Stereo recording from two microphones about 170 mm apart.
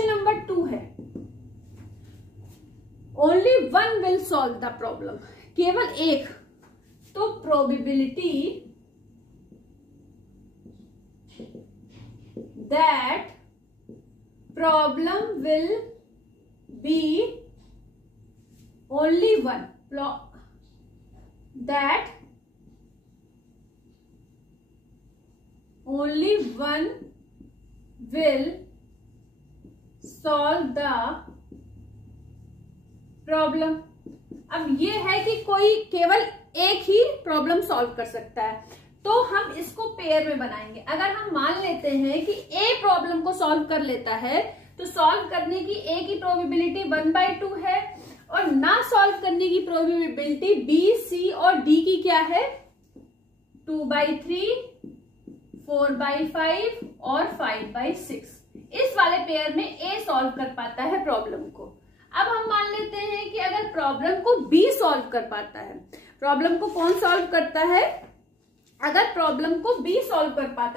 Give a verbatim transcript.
Number two है, only one will solve the problem, केवल एक, तो probability that problem will be only one, that only one will solve the problem। अब ये है कि कोई केवल एक ही प्रॉब्लम सॉल्व कर सकता है, तो हम इसको पेयर में बनाएंगे। अगर हम मान लेते हैं कि ए प्रॉब्लम को सॉल्व कर लेता है, तो सॉल्व करने की ए की प्रोबेबिलिटी वन बाई टू है, और ना सॉल्व करने की प्रोबेबिलिटी बी, सी और डी की क्या है, two by three, four by five और फाइव बाई सिक्स। इस वाले पेयर में ए सॉल्व कर पाता है प्रॉब्लम को। अब हम मान लेते हैं कि अगर प्रॉब्लम को बी सॉल्व कर पाता है, प्रॉब्लम को कौन सॉल्व करता है, अगर प्रॉब्लम को बी सॉल्व कर पाता है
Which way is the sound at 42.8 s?
25° left (ahead or behind).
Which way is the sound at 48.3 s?
15° left (ahead or behind).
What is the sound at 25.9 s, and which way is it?
A woman's voice, 15° left (ahead or behind).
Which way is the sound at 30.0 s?
15° left (ahead or behind).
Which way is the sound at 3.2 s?
15° left (ahead or behind).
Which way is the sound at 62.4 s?
Centre (ahead or behind).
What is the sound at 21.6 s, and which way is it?
A woman's voice, 15° left (ahead or behind).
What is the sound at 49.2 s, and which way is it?
A woman's voice, 30° left (ahead or behind).